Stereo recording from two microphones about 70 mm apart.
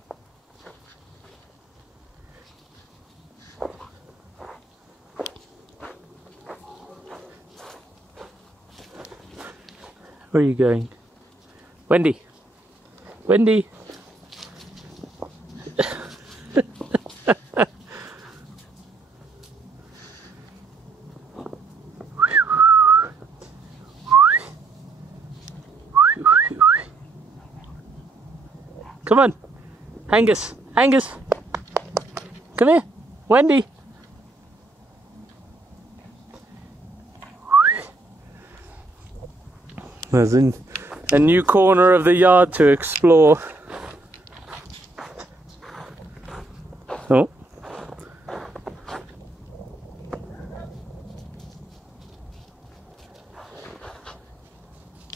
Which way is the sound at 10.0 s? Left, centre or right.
Right.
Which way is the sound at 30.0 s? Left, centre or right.
Right.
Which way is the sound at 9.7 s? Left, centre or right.
Centre.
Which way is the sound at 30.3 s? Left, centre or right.
Centre.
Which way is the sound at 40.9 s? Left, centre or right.
Centre.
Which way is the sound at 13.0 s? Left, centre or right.
Right.